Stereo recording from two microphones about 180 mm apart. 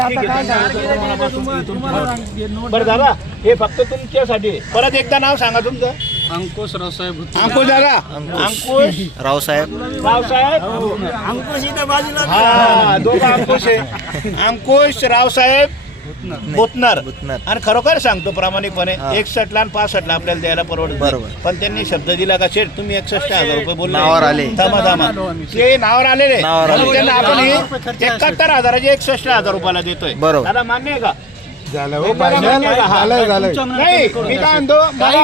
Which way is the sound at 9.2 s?
Centre (ahead or behind).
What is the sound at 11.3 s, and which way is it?
Speech, 10° right (ahead or behind).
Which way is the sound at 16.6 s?
15° left (ahead or behind).